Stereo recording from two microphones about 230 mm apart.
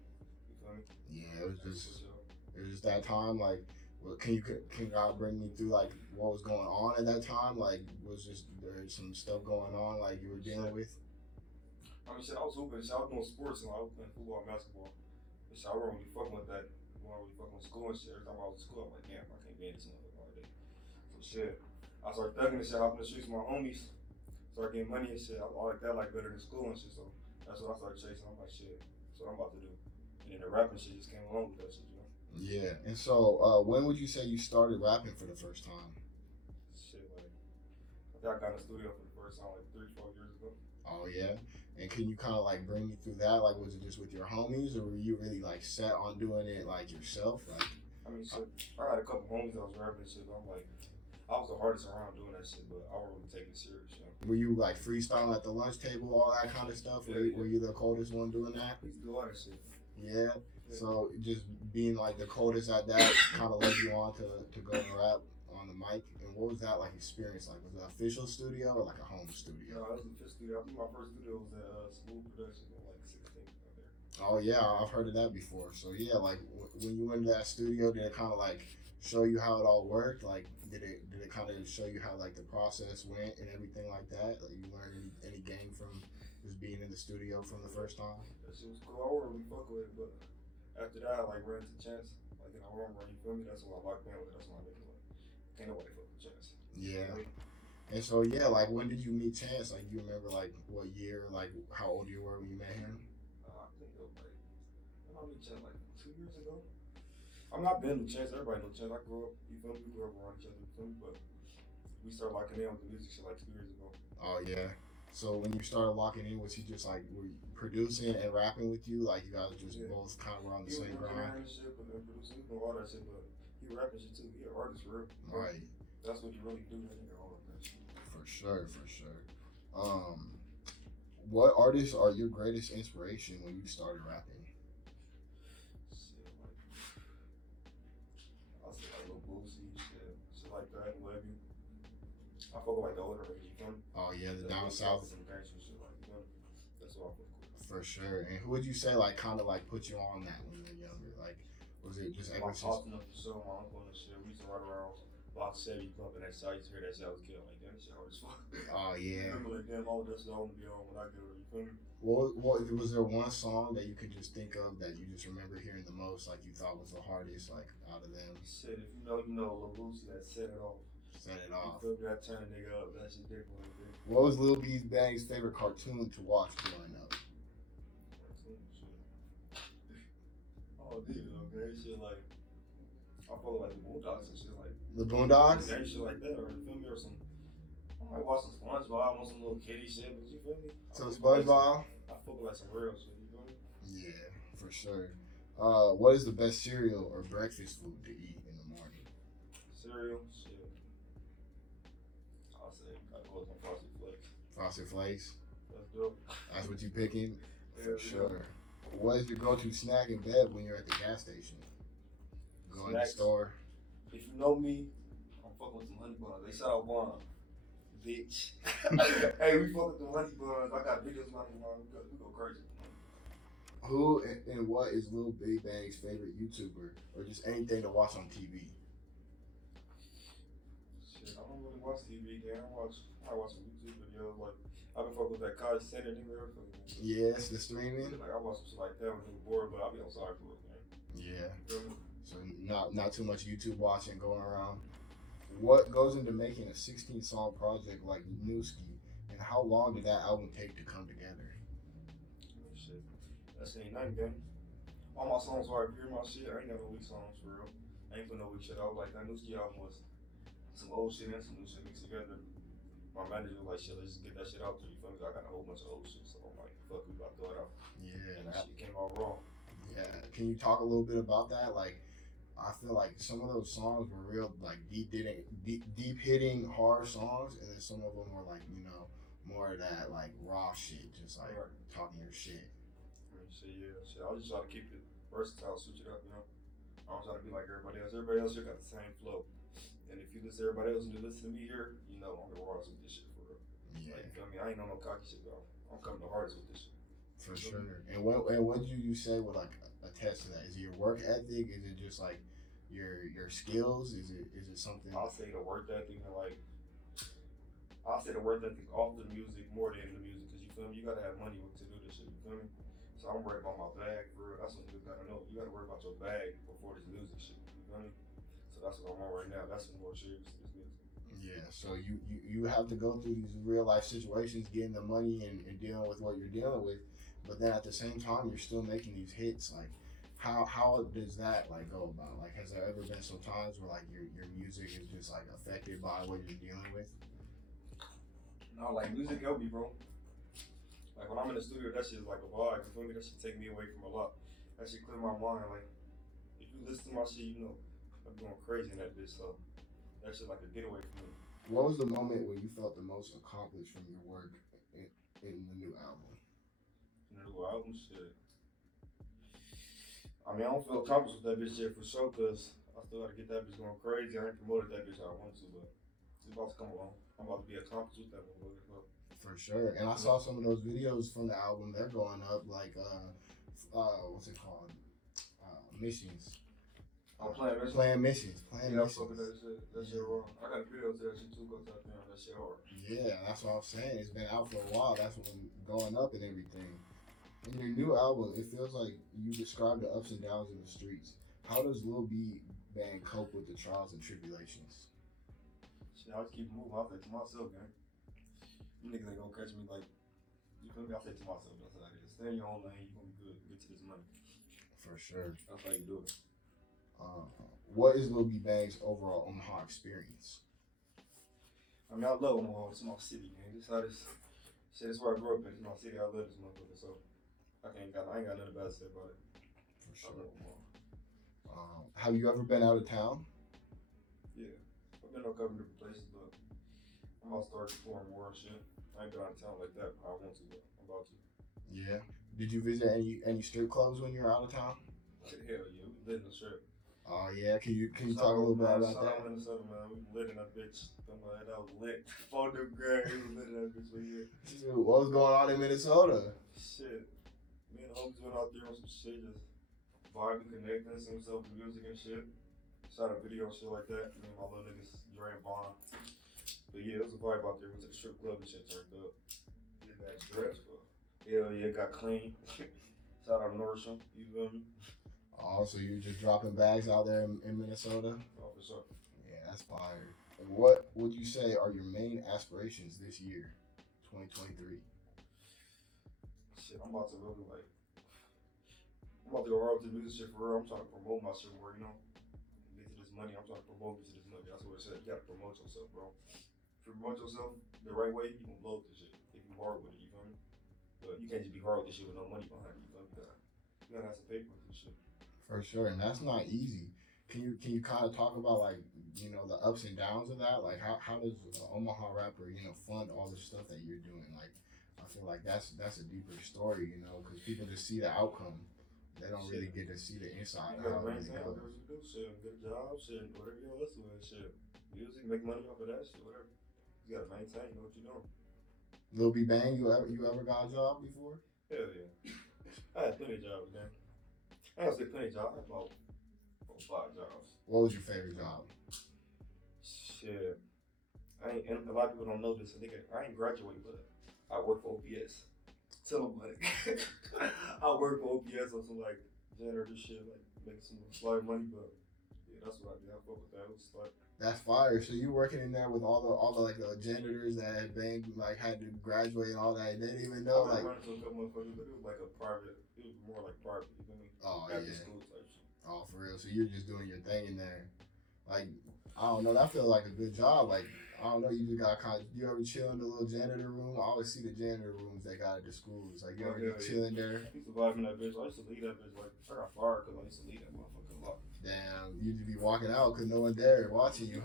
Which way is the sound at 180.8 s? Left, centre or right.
Centre.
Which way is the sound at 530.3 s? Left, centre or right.
Centre.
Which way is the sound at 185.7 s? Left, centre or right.
Centre.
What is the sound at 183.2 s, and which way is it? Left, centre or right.
A man's voice, centre.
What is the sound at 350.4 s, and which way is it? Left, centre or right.
Speech, centre.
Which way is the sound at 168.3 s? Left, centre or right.
Centre.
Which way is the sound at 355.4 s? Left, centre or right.
Centre.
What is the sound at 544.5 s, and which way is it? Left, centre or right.
Speech, centre.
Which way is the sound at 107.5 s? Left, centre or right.
Centre.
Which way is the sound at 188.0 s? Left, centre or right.
Centre.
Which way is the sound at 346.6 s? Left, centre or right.
Centre.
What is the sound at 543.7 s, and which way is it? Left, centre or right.
Speech, centre.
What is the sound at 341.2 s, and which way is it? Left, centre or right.
Speech, centre.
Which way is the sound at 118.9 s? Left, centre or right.
Centre.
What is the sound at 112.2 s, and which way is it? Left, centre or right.
Speech, centre.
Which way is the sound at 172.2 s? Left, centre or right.
Centre.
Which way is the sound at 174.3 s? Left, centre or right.
Left.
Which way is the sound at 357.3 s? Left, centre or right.
Centre.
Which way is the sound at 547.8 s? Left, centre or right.
Centre.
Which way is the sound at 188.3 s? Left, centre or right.
Centre.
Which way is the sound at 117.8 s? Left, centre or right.
Left.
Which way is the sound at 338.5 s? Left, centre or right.
Centre.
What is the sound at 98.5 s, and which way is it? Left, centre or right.
Speech, right.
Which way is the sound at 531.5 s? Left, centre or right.
Centre.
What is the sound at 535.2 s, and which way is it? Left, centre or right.
Speech, centre.